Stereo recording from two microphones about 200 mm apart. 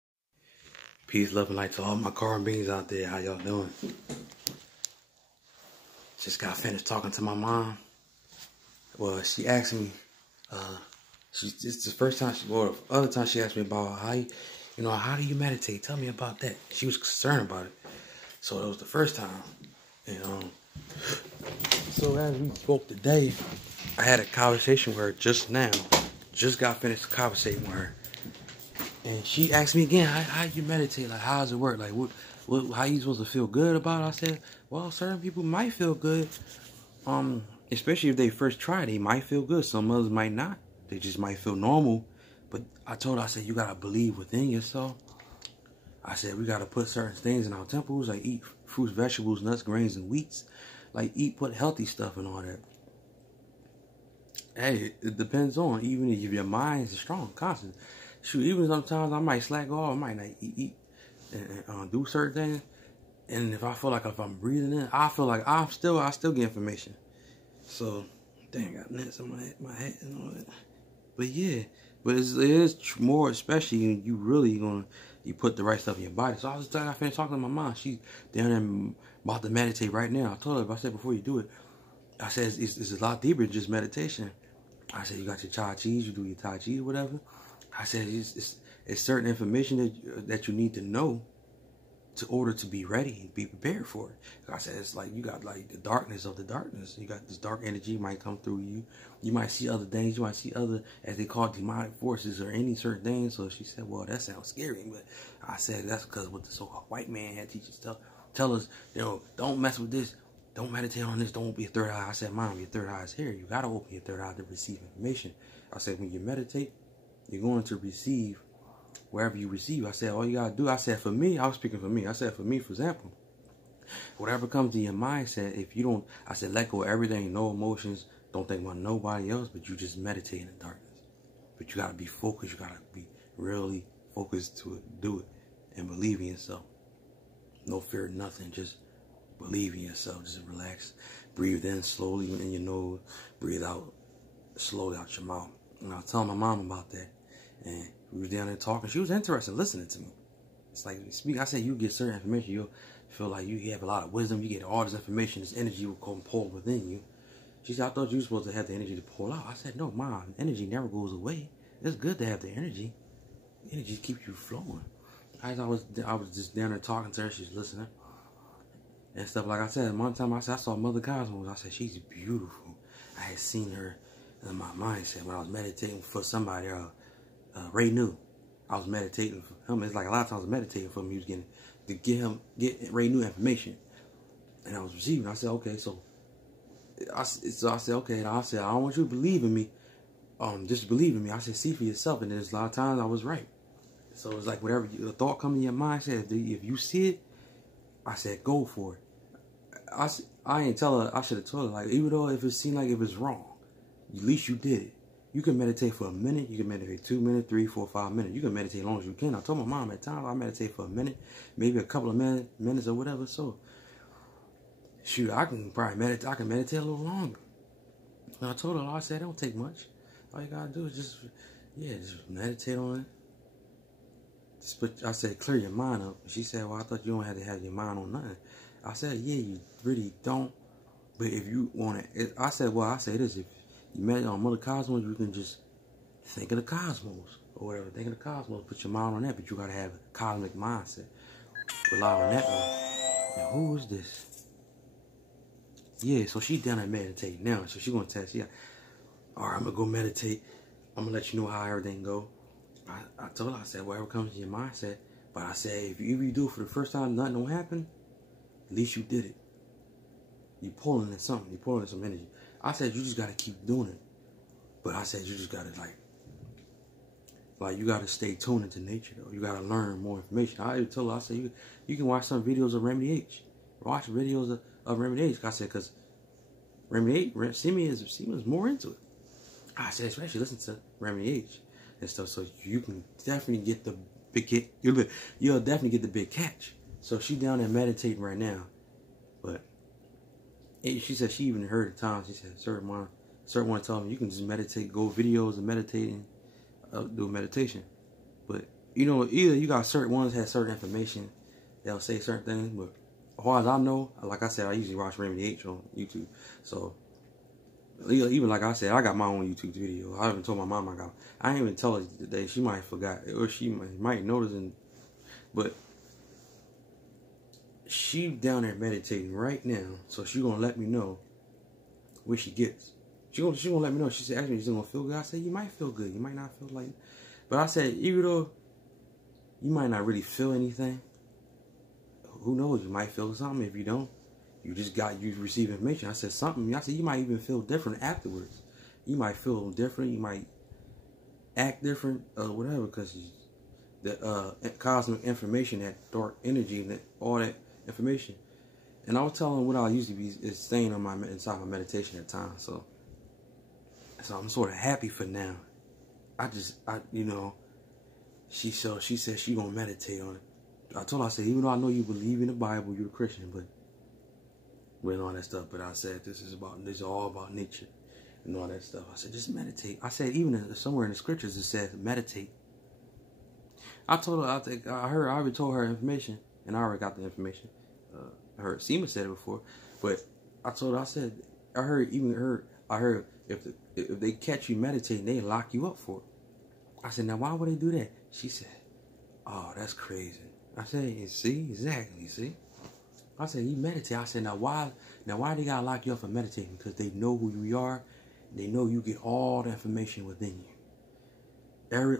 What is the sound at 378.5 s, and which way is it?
Speech, 10° left (ahead or behind).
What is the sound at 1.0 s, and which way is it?
Speech, 10° left (ahead or behind).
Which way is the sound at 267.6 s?
10° left (ahead or behind).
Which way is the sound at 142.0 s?
10° left (ahead or behind).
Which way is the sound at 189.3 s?
15° left (ahead or behind).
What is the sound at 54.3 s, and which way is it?
Speech, 5° left (ahead or behind).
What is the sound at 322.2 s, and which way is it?
Speech, 10° left (ahead or behind).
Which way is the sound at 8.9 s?
15° left (ahead or behind).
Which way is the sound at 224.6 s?
10° left (ahead or behind).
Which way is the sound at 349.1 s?
15° left (ahead or behind).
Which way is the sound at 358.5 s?
15° left (ahead or behind).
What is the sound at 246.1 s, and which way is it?
Speech, 5° left (ahead or behind).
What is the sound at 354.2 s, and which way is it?
Speech, 10° left (ahead or behind).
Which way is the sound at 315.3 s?
10° left (ahead or behind).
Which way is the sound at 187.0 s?
15° left (ahead or behind).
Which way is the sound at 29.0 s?
25° left (ahead or behind).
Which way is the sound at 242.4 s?
30° left (ahead or behind).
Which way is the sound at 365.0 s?
15° left (ahead or behind).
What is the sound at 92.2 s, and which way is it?
Speech, 5° left (ahead or behind).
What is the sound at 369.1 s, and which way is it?
Speech, 10° left (ahead or behind).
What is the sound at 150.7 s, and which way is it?
Speech, 10° left (ahead or behind).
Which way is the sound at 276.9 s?
15° left (ahead or behind).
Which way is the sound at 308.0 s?
10° left (ahead or behind).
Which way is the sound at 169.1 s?
10° left (ahead or behind).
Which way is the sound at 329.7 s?
15° left (ahead or behind).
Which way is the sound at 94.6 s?
10° left (ahead or behind).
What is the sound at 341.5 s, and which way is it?
Speech, 10° left (ahead or behind).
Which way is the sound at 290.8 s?
10° left (ahead or behind).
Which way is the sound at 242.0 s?
15° left (ahead or behind).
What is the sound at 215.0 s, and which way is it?
Speech, 15° left (ahead or behind).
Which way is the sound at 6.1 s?
15° left (ahead or behind).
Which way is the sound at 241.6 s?
30° left (ahead or behind).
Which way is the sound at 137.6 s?
10° left (ahead or behind).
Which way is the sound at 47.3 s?
10° left (ahead or behind).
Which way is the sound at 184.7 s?
10° left (ahead or behind).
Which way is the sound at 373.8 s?
10° left (ahead or behind).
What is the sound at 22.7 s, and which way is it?
Speech, 25° left (ahead or behind).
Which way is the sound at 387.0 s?
10° left (ahead or behind).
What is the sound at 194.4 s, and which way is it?
Speech, 10° left (ahead or behind).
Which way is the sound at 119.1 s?
10° left (ahead or behind).